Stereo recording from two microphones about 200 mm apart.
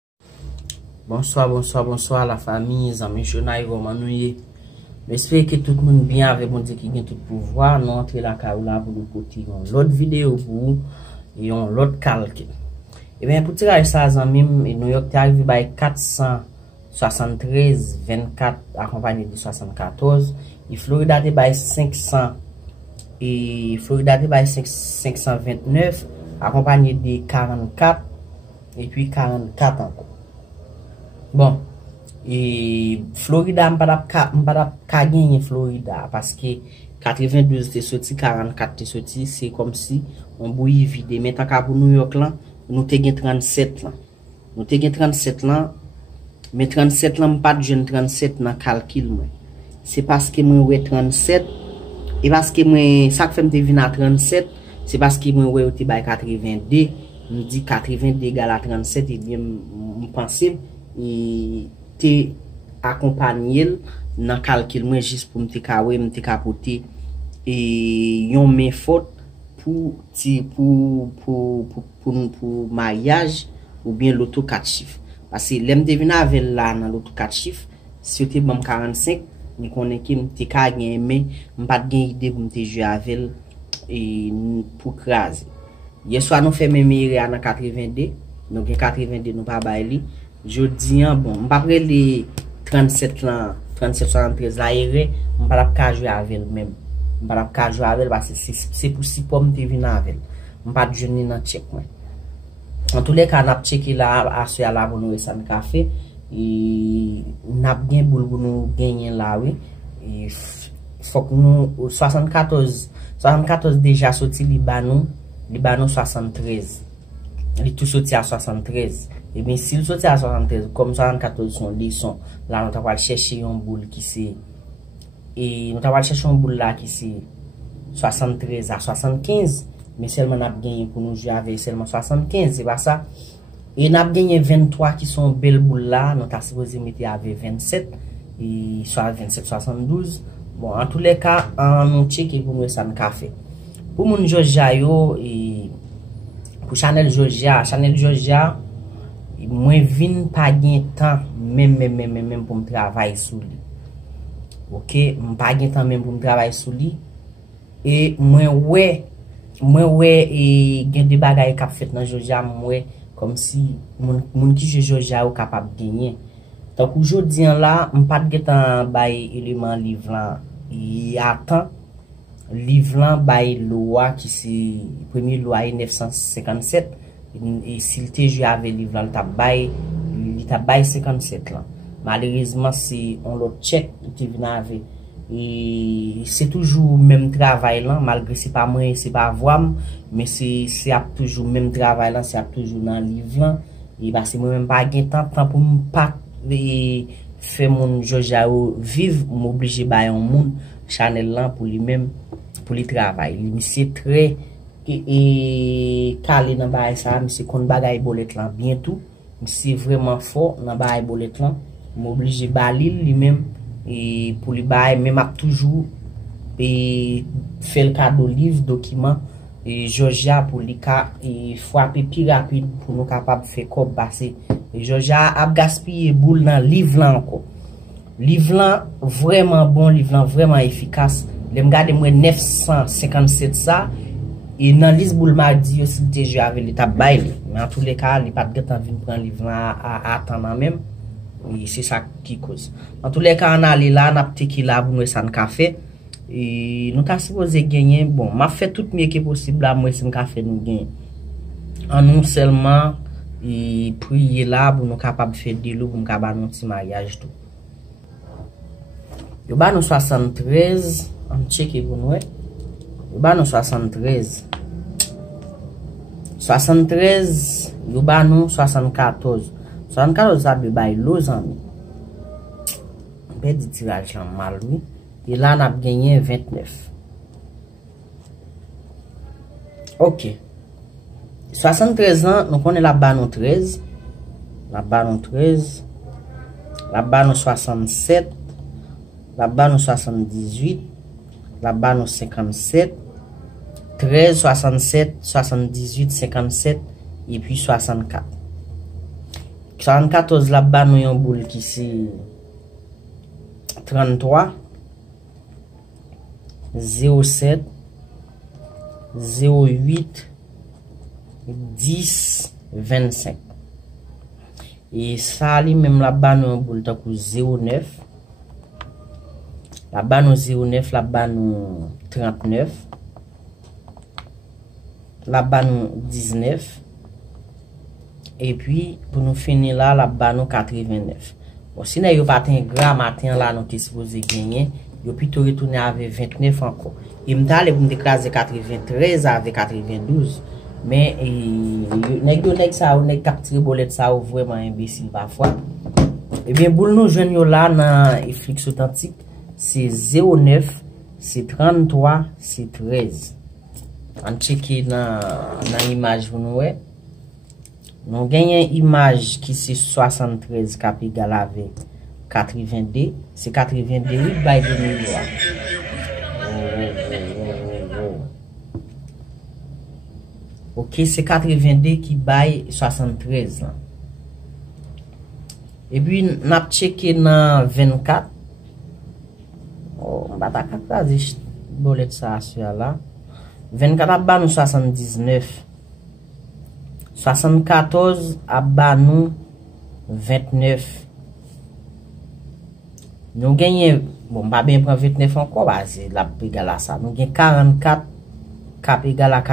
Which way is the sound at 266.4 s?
5° left (ahead or behind).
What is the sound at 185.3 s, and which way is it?
Speech, 25° left (ahead or behind).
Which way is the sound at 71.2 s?
5° right (ahead or behind).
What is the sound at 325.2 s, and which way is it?
Speech, 5° left (ahead or behind).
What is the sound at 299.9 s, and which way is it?
Speech, 5° left (ahead or behind).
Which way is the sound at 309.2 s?
5° left (ahead or behind).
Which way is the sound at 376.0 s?
Centre (ahead or behind).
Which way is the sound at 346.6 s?
5° left (ahead or behind).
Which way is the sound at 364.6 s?
45° right (ahead or behind).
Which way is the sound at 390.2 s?
5° left (ahead or behind).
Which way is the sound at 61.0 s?
15° left (ahead or behind).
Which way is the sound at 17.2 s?
10° left (ahead or behind).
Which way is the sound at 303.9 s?
5° left (ahead or behind).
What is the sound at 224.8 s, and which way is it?
Speech, 10° left (ahead or behind).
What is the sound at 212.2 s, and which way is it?
Speech, 25° left (ahead or behind).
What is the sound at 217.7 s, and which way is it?
Speech, 25° left (ahead or behind).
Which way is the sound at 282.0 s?
5° left (ahead or behind).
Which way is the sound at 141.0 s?
10° left (ahead or behind).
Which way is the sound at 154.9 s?
15° left (ahead or behind).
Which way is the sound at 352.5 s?
10° left (ahead or behind).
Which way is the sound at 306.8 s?
Centre (ahead or behind).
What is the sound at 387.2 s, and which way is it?
Speech, 10° left (ahead or behind).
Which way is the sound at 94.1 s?
Centre (ahead or behind).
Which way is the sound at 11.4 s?
10° left (ahead or behind).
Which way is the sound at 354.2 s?
5° left (ahead or behind).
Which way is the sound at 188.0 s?
10° left (ahead or behind).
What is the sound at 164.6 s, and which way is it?
Speech, 10° left (ahead or behind).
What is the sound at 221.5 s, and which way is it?
Speech, 25° left (ahead or behind).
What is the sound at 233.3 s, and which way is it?
Speech, 10° left (ahead or behind).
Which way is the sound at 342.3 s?
20° left (ahead or behind).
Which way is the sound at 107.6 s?
15° left (ahead or behind).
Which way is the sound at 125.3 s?
10° left (ahead or behind).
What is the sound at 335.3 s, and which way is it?
Speech, 5° left (ahead or behind).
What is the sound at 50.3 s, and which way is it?
Speech, 10° right (ahead or behind).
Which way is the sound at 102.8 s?
10° left (ahead or behind).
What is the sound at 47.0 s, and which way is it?
Speech, centre (ahead or behind).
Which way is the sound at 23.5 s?
10° left (ahead or behind).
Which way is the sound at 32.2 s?
15° left (ahead or behind).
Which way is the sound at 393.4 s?
10° left (ahead or behind).